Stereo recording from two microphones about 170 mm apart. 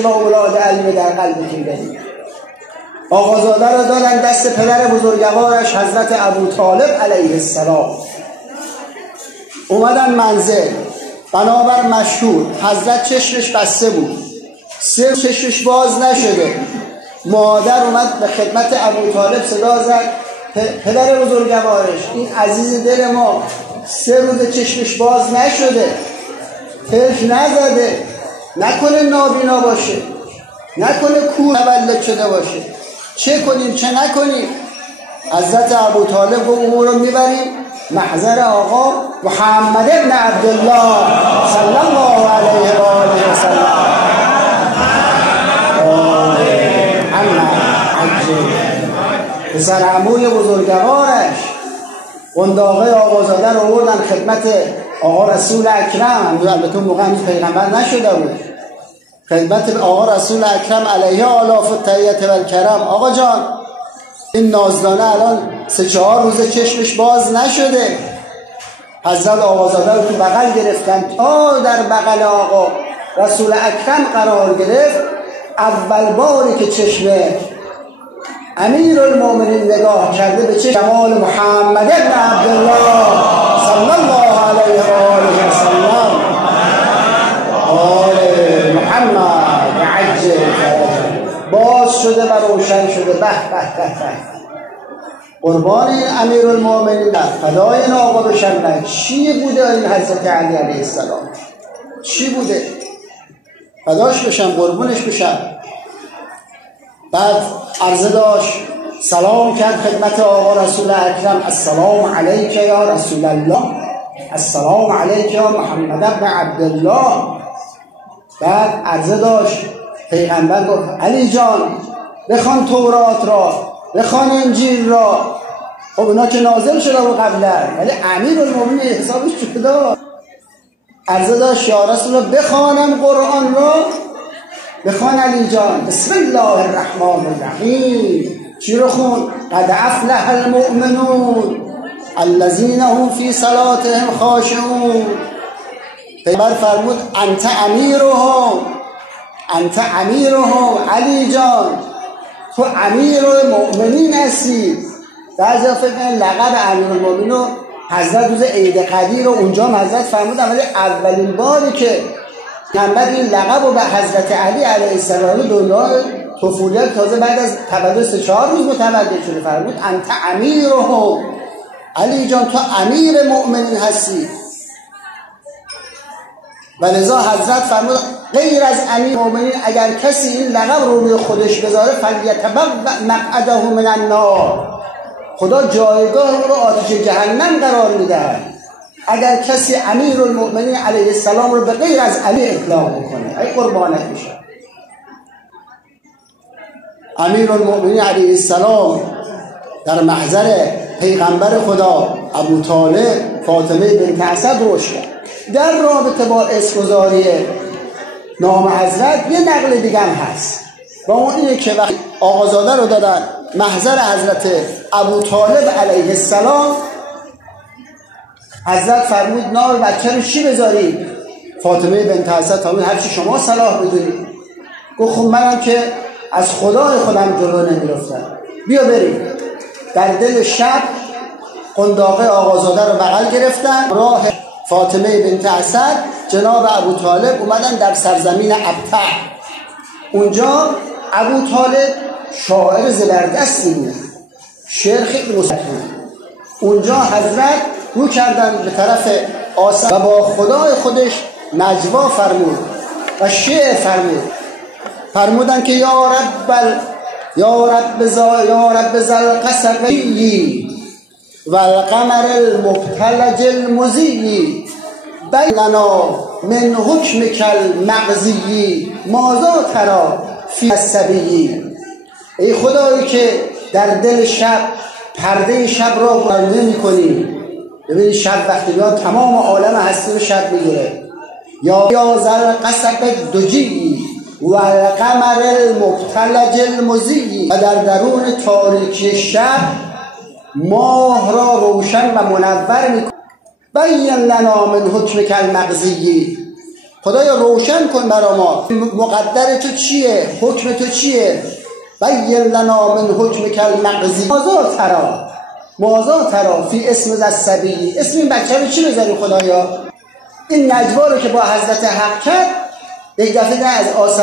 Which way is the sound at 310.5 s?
25° right (ahead or behind).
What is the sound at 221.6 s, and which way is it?
A man's voice, 25° right (ahead or behind).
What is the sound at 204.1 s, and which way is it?
A man's voice, 25° right (ahead or behind).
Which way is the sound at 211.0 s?
25° right (ahead or behind).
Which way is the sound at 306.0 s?
25° right (ahead or behind).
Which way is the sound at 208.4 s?
25° right (ahead or behind).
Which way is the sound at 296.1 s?
25° right (ahead or behind).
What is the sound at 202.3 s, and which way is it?
Speech, 25° right (ahead or behind).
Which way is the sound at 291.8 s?
25° right (ahead or behind).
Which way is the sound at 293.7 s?
30° right (ahead or behind).